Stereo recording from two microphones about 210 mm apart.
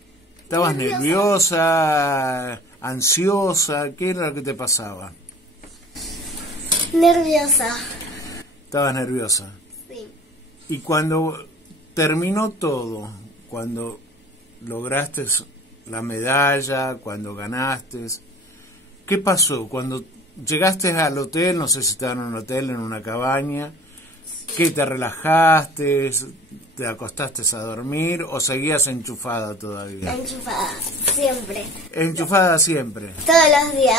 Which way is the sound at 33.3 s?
Centre (ahead or behind).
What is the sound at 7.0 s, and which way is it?
A child's voice, centre (ahead or behind).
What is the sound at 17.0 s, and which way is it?
Speech, 15° left (ahead or behind).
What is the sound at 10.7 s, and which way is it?
Speech, 15° left (ahead or behind).